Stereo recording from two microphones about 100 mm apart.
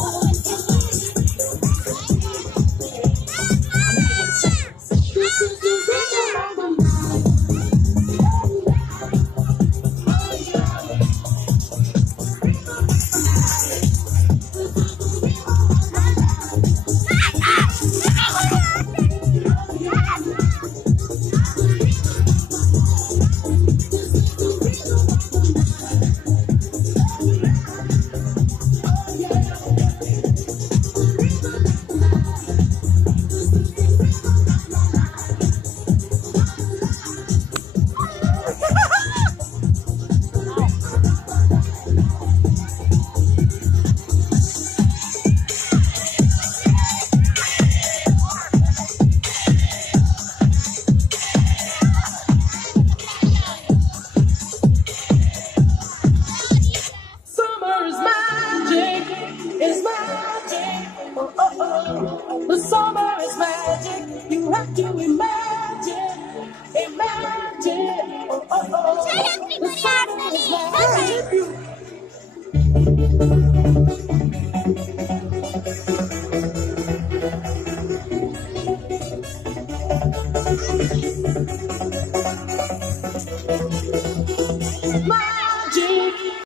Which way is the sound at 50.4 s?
Centre (ahead or behind).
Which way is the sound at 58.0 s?
Centre (ahead or behind).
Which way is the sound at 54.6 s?
Centre (ahead or behind).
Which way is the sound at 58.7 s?
20° right (ahead or behind).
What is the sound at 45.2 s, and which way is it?
Music, 30° right (ahead or behind).